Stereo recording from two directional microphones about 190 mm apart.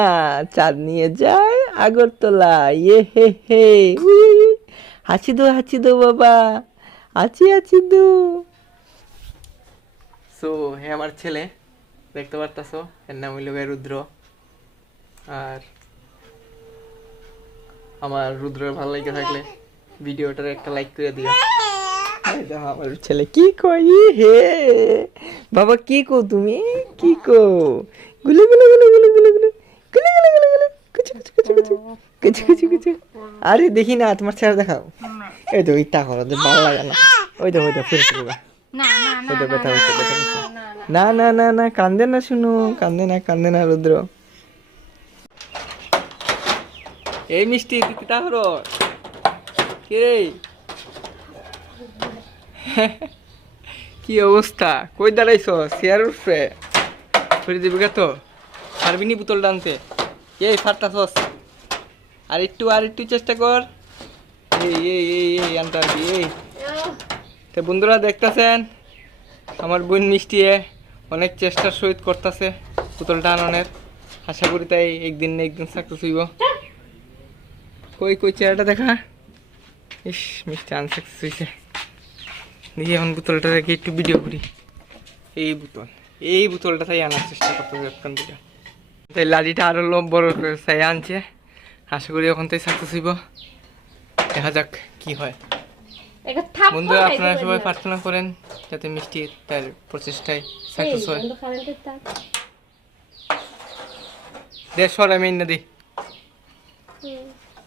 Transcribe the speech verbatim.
চাঁদ নিয়ে যায় আগরতলা। ইয়ে হে হে, হাসি দো হাসি দো বাবা, হাসি হাসি দো। সো হে আমার ছেলে, দেখতে পারতাছো, এর নাম হইল রুদ্র। আর আমার রুদ্রের ভালো লাগে থাকলে ভিডিওটার একটা লাইক করে দিও। আমার ছেলে কি কই হে বাবা, কি কো তুমি, কি কো গুলো গুলো গুলো গুলো গুলো গুলো গুলো গুলো গুলো গুলো কুচু কুচু কুচু কুচু কুচু কুচু কুচু। আরে দেখি না, তোমার ছেলে দেখাও। এই তো ইটা করো, ভালো লাগে না। ওই তো ওই তো ফিরে করবা না না না ওটা ব্যথা হচ্ছে, ব্যথা হচ্ছে। না না না না কান্দে না, শুনো, কান্দে না, কান্দে না রুদ্র। এই মিষ্টি দিতে তাহরো কি রে, কি অবস্থা, কই দাঁড়াইছো চেয়ার উঠবে, ফিরে দিবি তো, পারবি নি বোতল টানতে, এই ফাটতাছস, আর একটু আর একটু চেষ্টা কর। এই এই এই এই আনতে পারবি। এই তো বন্ধুরা দেখতেছেন আমার বোন মিষ্টিয়ে অনেক চেষ্টার সহিত করতেছে বোতলটা আননের, আশা করি তাই একদিন না একদিন সাকসেস হইব। কই কই চেহারাটা দেখা, ইস মিষ্টি আনসাকসেস হয়েছে। দেখি এখন বোতলটা রেখে একটু ভিডিও করি। এই বোতল, এই বোতলটা তাই আনার চেষ্টা করতেছে ওখান থেকে, তাই লাঠিটা আরো লোভ বড় করে চাই আনছে, আশা করি ওখান থেকে সাকসেস হইব। দেখা যাক কি হয়। বন্ধুরা আপনারা সবাই প্রার্থনা করেন যাতে মিষ্টি তার প্রচেষ্টায় সাকসেস হয়। দেড় সর আমি না দিই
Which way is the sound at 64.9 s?
35° right (ahead or behind).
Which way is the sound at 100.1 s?
25° right (ahead or behind).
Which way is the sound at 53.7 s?
25° right (ahead or behind).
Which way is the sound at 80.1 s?
10° left (ahead or behind).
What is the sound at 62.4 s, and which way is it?
Speech, 30° right (ahead or behind).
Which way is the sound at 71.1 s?
20° right (ahead or behind).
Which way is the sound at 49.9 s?
25° right (ahead or behind).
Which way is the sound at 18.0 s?
Centre (ahead or behind).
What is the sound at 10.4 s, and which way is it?
Speech, centre (ahead or behind).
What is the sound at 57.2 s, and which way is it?
Speech, 5° right (ahead or behind).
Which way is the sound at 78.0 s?
25° right (ahead or behind).